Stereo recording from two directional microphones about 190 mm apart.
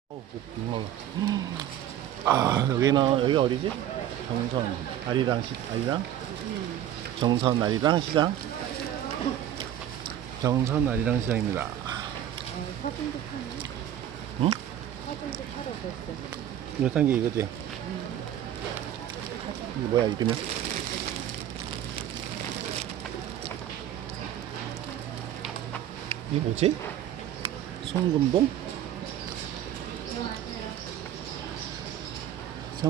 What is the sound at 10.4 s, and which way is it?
Speech, 15° right (ahead or behind).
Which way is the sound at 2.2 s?
15° right (ahead or behind).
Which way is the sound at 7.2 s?
25° right (ahead or behind).